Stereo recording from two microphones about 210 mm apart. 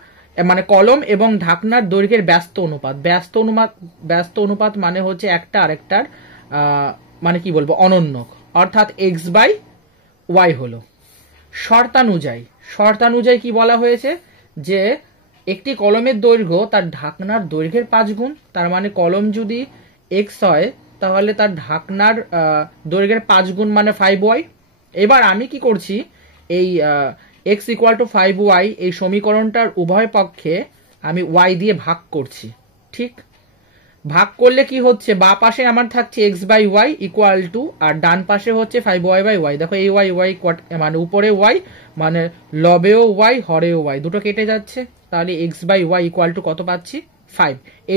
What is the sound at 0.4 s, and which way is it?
Speech, 50° right (ahead or behind).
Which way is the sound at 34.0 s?
50° right (ahead or behind).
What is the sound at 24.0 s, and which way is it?
Speech, 50° right (ahead or behind).